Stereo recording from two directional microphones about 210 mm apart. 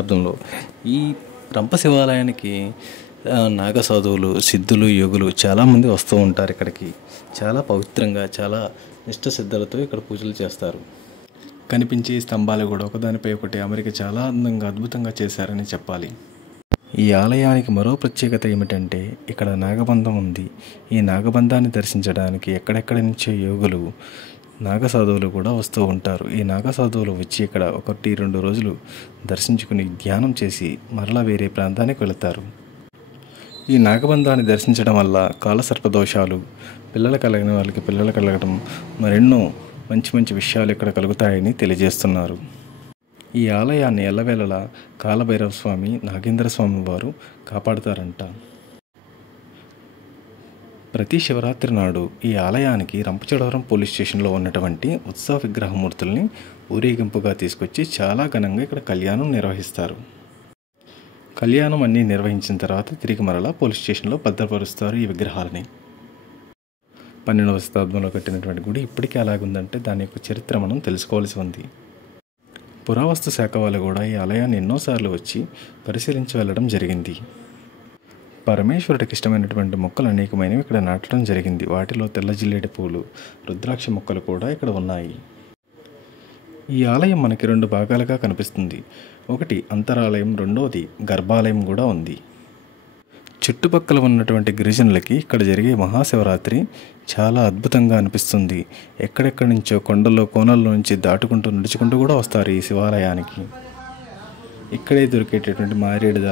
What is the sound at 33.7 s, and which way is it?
Speech, 55° left (ahead or behind).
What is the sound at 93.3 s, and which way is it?
Speech, 50° left (ahead or behind).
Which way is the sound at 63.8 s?
40° left (ahead or behind).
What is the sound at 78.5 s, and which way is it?
Speech, 55° left (ahead or behind).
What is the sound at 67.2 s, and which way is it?
Speech, 45° left (ahead or behind).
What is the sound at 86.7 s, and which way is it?
Speech, 45° left (ahead or behind).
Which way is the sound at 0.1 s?
50° left (ahead or behind).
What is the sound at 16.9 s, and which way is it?
Speech, 55° left (ahead or behind).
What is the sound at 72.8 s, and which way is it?
Speech, 45° left (ahead or behind).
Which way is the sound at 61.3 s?
45° left (ahead or behind).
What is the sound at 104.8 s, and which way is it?
Speech, 45° left (ahead or behind).